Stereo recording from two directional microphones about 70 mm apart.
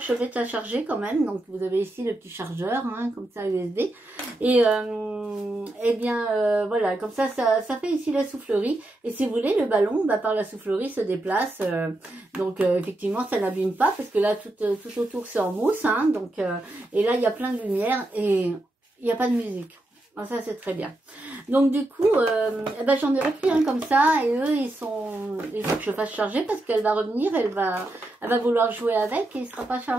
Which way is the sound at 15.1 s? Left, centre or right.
Right.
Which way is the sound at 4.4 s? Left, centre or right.
Right.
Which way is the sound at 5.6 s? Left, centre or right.
Right.